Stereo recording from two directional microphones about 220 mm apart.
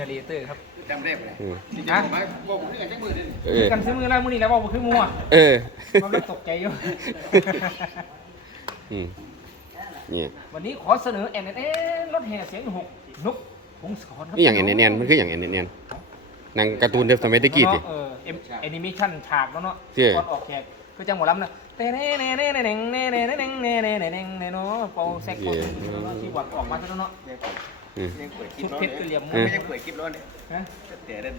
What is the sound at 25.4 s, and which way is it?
Speech, 20° right (ahead or behind).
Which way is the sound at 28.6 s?
30° left (ahead or behind).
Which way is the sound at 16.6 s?
15° right (ahead or behind).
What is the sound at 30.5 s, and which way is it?
Speech, 30° left (ahead or behind).